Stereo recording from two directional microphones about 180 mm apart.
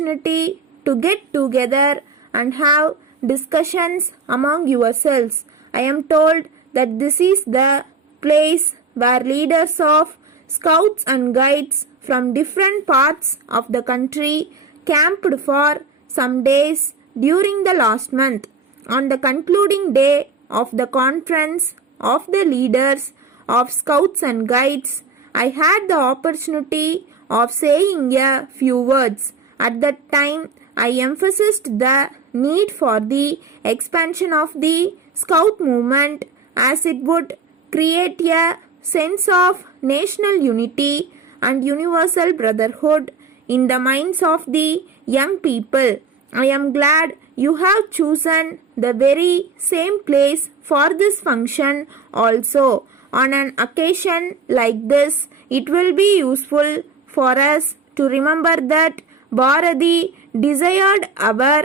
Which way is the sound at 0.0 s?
15° right (ahead or behind).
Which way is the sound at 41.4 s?
15° right (ahead or behind).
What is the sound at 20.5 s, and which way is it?
A woman's voice, 15° right (ahead or behind).